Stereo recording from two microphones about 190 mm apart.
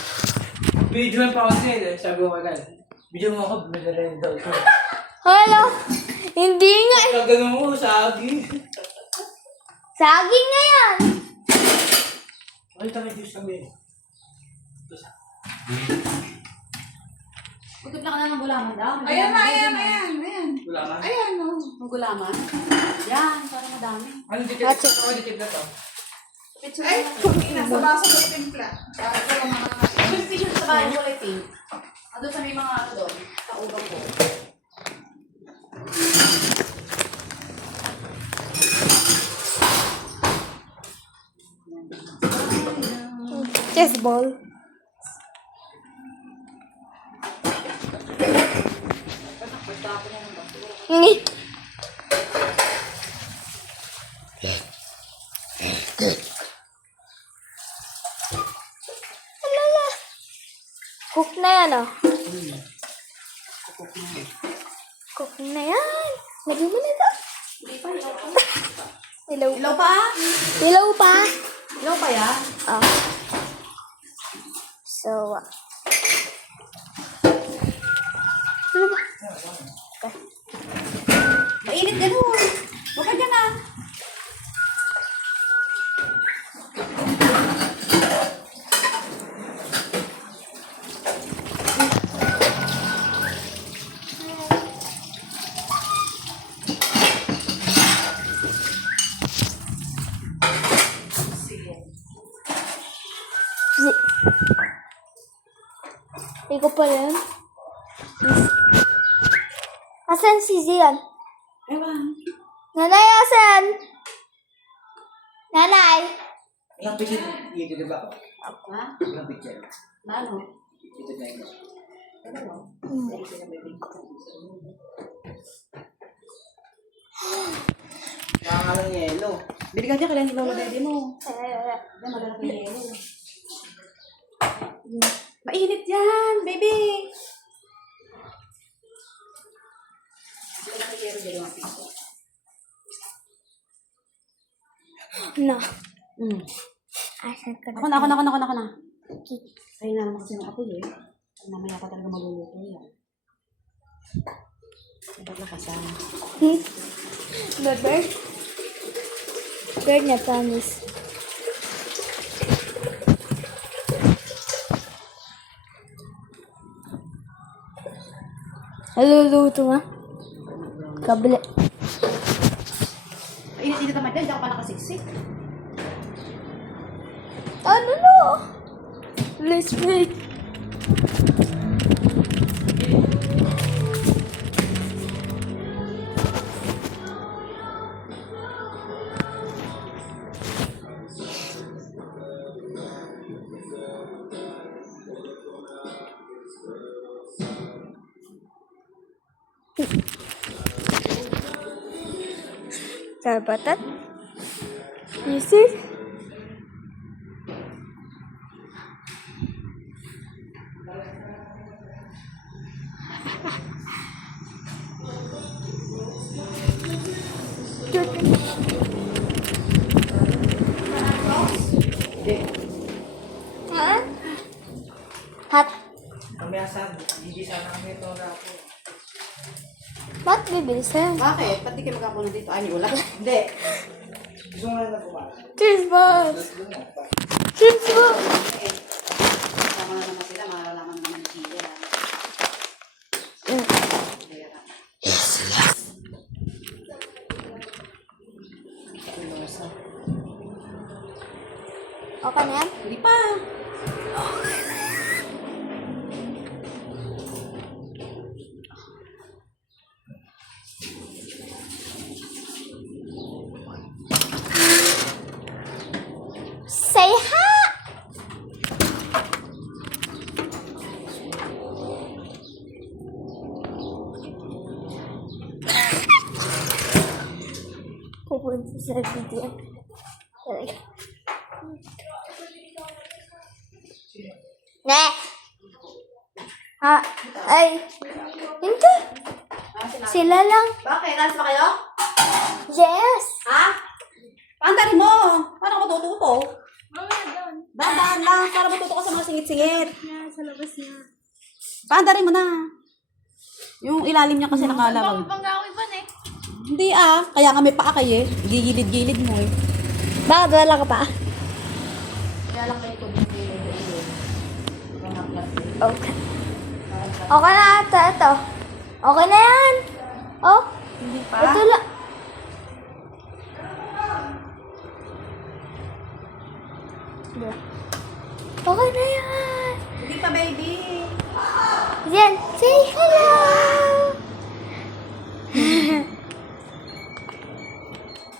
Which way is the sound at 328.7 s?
10° right (ahead or behind).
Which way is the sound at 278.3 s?
10° right (ahead or behind).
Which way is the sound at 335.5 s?
5° left (ahead or behind).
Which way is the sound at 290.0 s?
Centre (ahead or behind).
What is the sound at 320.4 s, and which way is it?
A woman's voice, 25° right (ahead or behind).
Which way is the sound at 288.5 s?
Centre (ahead or behind).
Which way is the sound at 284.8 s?
5° right (ahead or behind).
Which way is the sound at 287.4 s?
15° right (ahead or behind).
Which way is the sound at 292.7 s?
15° right (ahead or behind).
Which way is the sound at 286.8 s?
10° right (ahead or behind).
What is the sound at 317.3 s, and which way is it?
Child singing, 10° right (ahead or behind).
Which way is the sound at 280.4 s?
25° right (ahead or behind).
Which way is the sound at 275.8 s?
45° right (ahead or behind).